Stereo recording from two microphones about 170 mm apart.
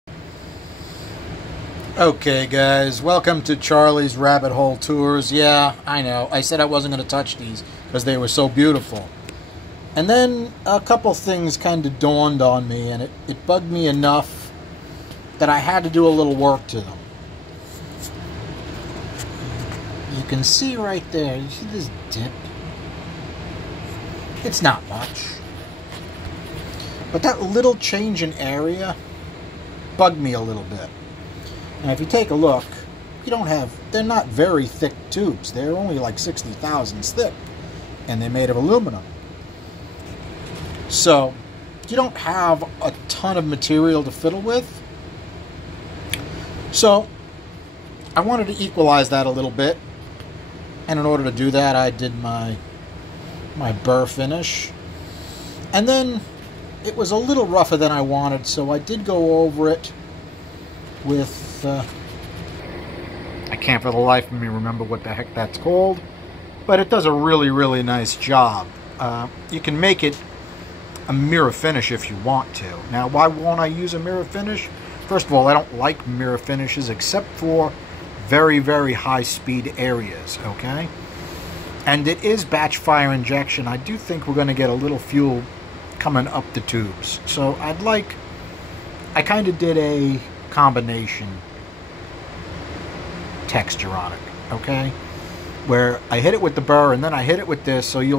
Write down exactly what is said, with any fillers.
Okay guys, welcome to Charlie's Rabbit Hole Tours. Yeah, I know, I said I wasn't going to touch these because they were so beautiful. And then a couple things kind of dawned on me, and it, it bugged me enough that I had to do a little work to them. You can see right there, you see this dip? It's not much. But that little change in area bugged me a little bit. Now if you take a look, you don't have, they're not very thick tubes. They're only like sixty thousandths thick. And they're made of aluminum. So, you don't have a ton of material to fiddle with. So, I wanted to equalize that a little bit. And in order to do that, I did my, my burr finish. And then, it was a little rougher than I wanted, so I did go over it with... Uh, I can't for the life of me remember what the heck that's called, but it does a really, really nice job. Uh, you can make it a mirror finish if you want to. Now, why won't I use a mirror finish? First of all, I don't like mirror finishes except for very, very high-speed areas, okay? And it is batch fire injection. I do think we're going to get a little fuel coming up the tubes. So I'd like... I kind of did a combination texture on it, okay, where I hit it with the burr and then I hit it with this, so you'll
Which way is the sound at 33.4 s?
35° left (ahead or behind).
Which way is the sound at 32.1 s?
30° left (ahead or behind).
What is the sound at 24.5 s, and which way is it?
Speech, 10° left (ahead or behind).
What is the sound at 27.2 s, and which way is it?
Speech, 20° left (ahead or behind).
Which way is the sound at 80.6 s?
15° left (ahead or behind).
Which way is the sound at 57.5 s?
30° left (ahead or behind).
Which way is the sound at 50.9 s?
20° left (ahead or behind).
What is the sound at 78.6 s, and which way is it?
Speech, 10° left (ahead or behind).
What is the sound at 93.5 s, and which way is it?
Speech, 15° left (ahead or behind).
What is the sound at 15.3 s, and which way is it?
Speech, 25° left (ahead or behind).